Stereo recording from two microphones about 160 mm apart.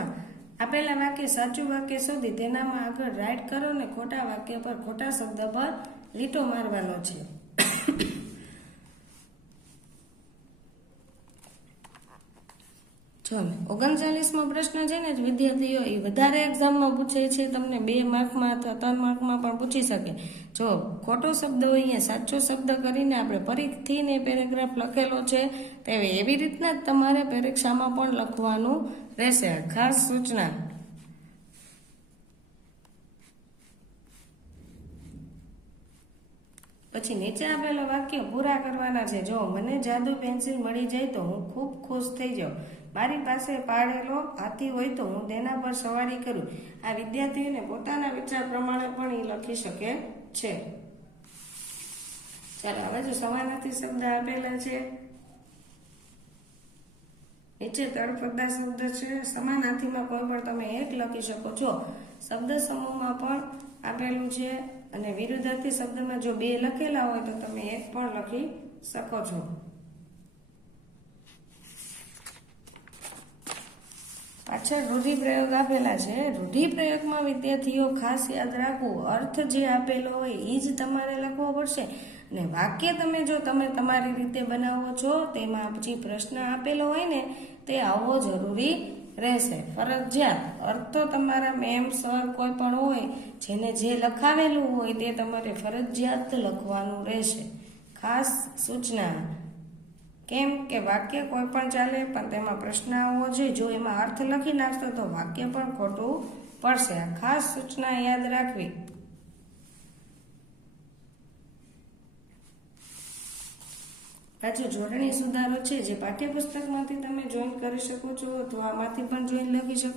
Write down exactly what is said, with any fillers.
આપેલા વાક્ય સાચું વાક્ય શોધી તેનામાં આગળ રાઈટ કરો ને ખોટા વાક્ય પર ખોટા શબ્દ પર લીટો મારવાનો છે. ચાલો ઓગણચાલીસમો પ્રશ્ન છે ને વિદ્યાર્થીઓ એ વધારે એક્ઝામમાં પૂછે છે, તમને બે માર્કમાં અથવા ત્રણ માર્કમાં પણ પૂછી શકે. જો ખોટો શબ્દ હોય અહીંયા સાચો શબ્દ કરીને આપણે ફરીથી ને પેરેગ્રાફ લખેલો છે તે એવી રીતના જ તમારે પરીક્ષામાં પણ લખવાનું રહેશે. ખાસ સૂચના પછી નીચે આપેલા વાક્ય પૂરા કરવાના છે. જો મને જાદુ પેન્સિલ મળી જાય તો હું ખૂબ ખુશ થઈ જાઉં. મારી પાસે પાળેલો હાથી હોય તો હું તેના પર સવારી કરું. આ વિદ્યાર્થીઓને પોતાના વિચાર પ્રમાણે પણ એ લખી શકે છે. ચાલો હવે જો સમાનાર્થી શબ્દ આપેલા છે, નીચે તળપદા શબ્દ છે. સમાનાર્થીમાં કોઈ પણ તમે એક લખી શકો છો. શબ્દ સમૂહમાં પણ આપેલું છે અને વિરુદ્ધાર્થી શબ્દમાં જો બે લખેલા હોય તો તમે એક પણ લખી શકો છો. પાછળ રૂઢિપ્રયોગ આપેલા છે. રૂઢિપ્રયોગમાં વિદ્યાર્થીઓ ખાસ યાદ રાખવું, અર્થ જે આપેલો હોય એ જ તમારે લખવો પડશે અને વાક્ય તમે જો તમે તમારી રીતે બનાવો છો તેમાં જે પ્રશ્ન આપેલો હોય ને તે આવવો જરૂરી રહેશે. ફરજિયાત અર્થ તો તમારા મેમ સર કોઈ પણ હોય જેને જે લખાવેલું હોય તે તમારે ફરજિયાત લખવાનું રહેશે. ખાસ સૂચના, કેમ કે વાક્ય કોઈ પણ ચાલે પણ તેમાં પ્રશ્ન આવવો જોઈએ. જો એમાં અર્થ લખી નાખશો તો વાક્ય પણ ખોટું પડશે. આ ખાસ સૂચના યાદ રાખવી. પાછું જોડણી સુધારો છે જે પાઠ્યપુસ્તકમાંથી તમે જોઈન કરી શકો છો અથવા આમાંથી પણ જોઈન લખી શકો.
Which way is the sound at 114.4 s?
45° right (ahead or behind).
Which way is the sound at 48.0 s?
45° right (ahead or behind).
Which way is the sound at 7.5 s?
50° right (ahead or behind).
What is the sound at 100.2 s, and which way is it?
A woman's voice, 55° right (ahead or behind).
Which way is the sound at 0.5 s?
50° right (ahead or behind).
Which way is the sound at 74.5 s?
50° right (ahead or behind).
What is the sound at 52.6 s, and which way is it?
A woman's voice, 45° right (ahead or behind).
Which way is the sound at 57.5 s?
50° right (ahead or behind).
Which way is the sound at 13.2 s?
50° right (ahead or behind).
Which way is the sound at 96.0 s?
55° right (ahead or behind).